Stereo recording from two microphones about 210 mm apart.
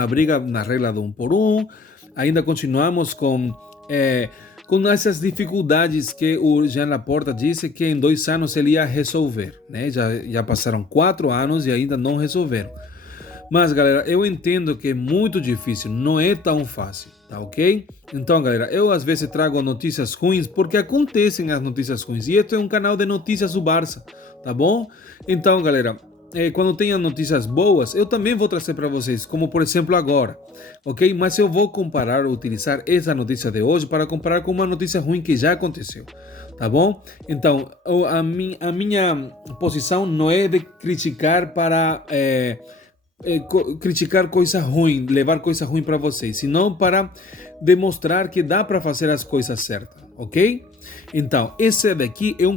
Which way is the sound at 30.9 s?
85° left.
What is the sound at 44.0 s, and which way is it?
Speech, 40° left (ahead or behind).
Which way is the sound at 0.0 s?
40° left (ahead or behind).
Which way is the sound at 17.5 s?
40° left (ahead or behind).